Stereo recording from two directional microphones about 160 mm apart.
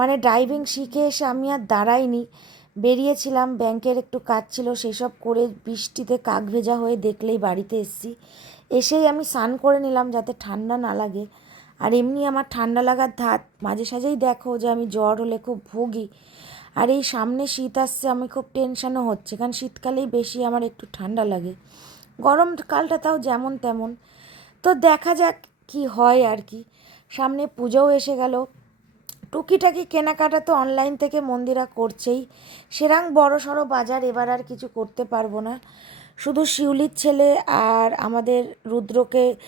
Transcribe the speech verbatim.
মানে ড্রাইভিং শিখে এসে আমি আর দাঁড়াইনি, বেরিয়েছিলাম, ব্যাংকের একটু কাজ ছিল সেসব করে বৃষ্টিতে কাক ভেজা হয়ে দেখলেই বাড়িতে এসেছি। এসেই আমি স্নান করে নিলাম যাতে ঠান্ডা না লাগে। আর এমনি আমার ঠান্ডা লাগার ধাত, মাঝে সাঝেই দেখো যে আমি জ্বর হলে খুব ভুগি। আর এই সামনে শীত আসছে, আমি খুব টেনশানও হচ্ছে, কারণ শীতকালেই বেশি আমার একটু ঠান্ডা লাগে, গরমকালটা তাও যেমন তেমন। তো দেখা যাক কি হয় আর কি। সামনে পুজোও এসে গেল, টুকিটাকি কেনাকাটা তো অনলাইন থেকে মন্দিরা করছেই, সেরকম বড় সড়ো বাজার এবার আর কিছু করতে পারবো না। শুধু শিউলির ছেলে আর আমাদের রুদ্রকে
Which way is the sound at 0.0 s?
30° right (ahead or behind).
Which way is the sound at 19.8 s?
35° right (ahead or behind).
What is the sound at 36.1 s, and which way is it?
A woman's voice, 40° right (ahead or behind).